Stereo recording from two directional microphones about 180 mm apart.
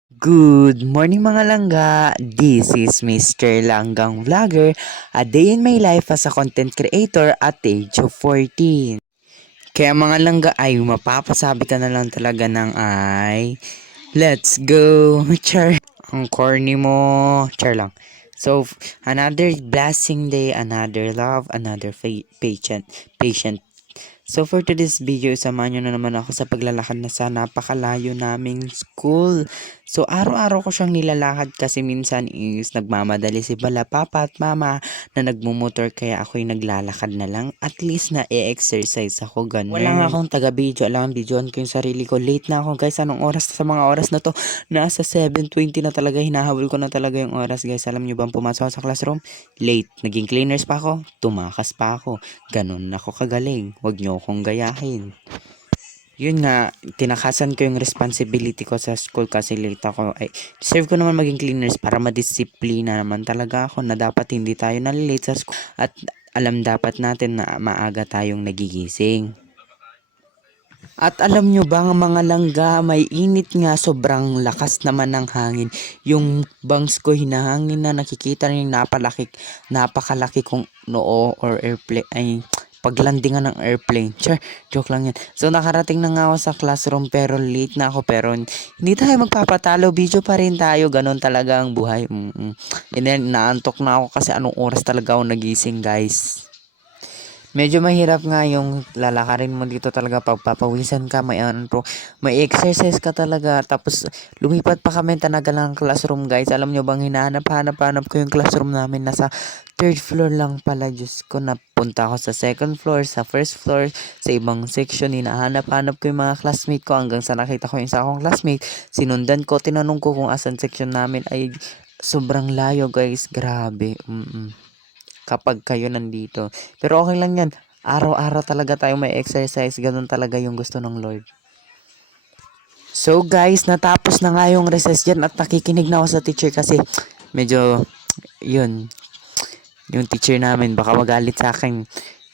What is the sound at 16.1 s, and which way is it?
Speech, 45° right (ahead or behind).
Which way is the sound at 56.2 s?
50° right (ahead or behind).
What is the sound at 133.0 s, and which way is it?
Speech, 45° right (ahead or behind).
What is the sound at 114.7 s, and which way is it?
Speech, 45° right (ahead or behind).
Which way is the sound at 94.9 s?
50° right (ahead or behind).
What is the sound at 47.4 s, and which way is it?
Speech, 45° right (ahead or behind).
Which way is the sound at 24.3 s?
45° right (ahead or behind).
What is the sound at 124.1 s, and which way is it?
Speech, 30° right (ahead or behind).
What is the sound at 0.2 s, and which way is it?
Speech, 45° right (ahead or behind).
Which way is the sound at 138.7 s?
35° right (ahead or behind).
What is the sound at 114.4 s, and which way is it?
Speech, 30° right (ahead or behind).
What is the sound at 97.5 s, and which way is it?
Speech, 45° right (ahead or behind).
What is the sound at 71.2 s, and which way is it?
Speech, 45° right (ahead or behind).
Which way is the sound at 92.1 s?
35° right (ahead or behind).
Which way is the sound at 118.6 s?
45° right (ahead or behind).